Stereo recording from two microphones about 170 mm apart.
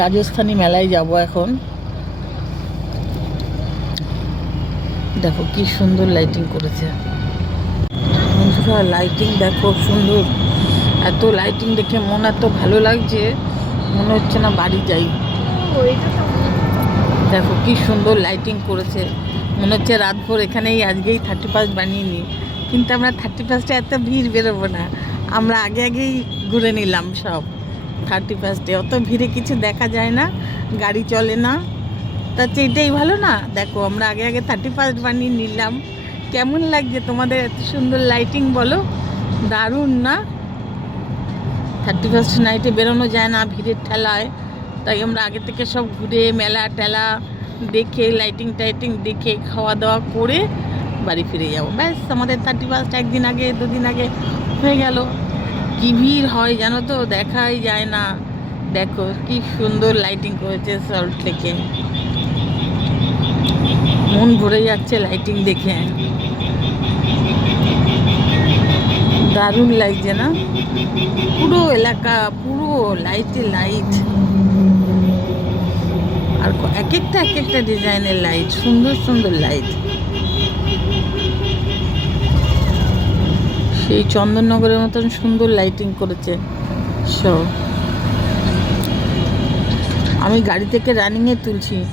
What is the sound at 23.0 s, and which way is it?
Speech, 15° left (ahead or behind).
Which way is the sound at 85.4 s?
25° left (ahead or behind).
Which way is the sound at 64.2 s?
10° left (ahead or behind).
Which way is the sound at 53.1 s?
15° left (ahead or behind).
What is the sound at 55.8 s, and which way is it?
Speech, 10° left (ahead or behind).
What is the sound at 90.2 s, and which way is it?
Speech, 15° left (ahead or behind).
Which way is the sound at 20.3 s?
10° left (ahead or behind).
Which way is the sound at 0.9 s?
50° left (ahead or behind).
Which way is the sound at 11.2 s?
15° left (ahead or behind).